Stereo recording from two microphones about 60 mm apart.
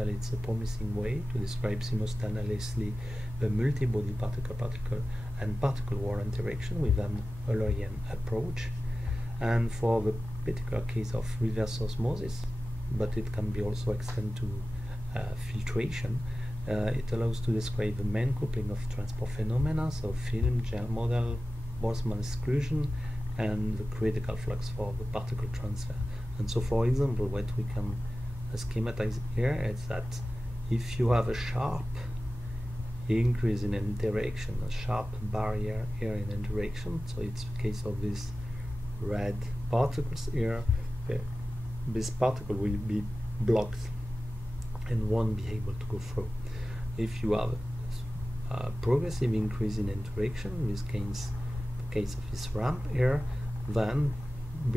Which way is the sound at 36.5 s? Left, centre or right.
Centre.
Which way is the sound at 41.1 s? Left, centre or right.
Right.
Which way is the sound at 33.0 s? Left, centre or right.
Centre.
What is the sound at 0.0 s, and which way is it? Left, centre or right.
Speech, centre.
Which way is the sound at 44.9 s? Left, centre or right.
Centre.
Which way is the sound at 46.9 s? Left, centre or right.
Centre.